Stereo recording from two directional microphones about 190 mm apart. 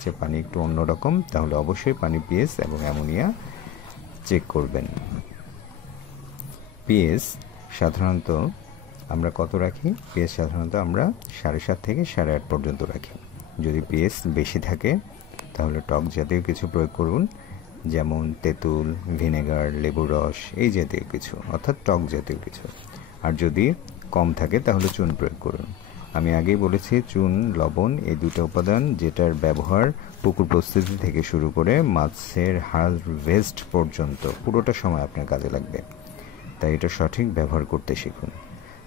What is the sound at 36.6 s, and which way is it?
Speech, 45° left (ahead or behind).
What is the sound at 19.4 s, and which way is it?
Speech, 50° left (ahead or behind).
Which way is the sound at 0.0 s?
45° left (ahead or behind).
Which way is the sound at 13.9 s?
50° left (ahead or behind).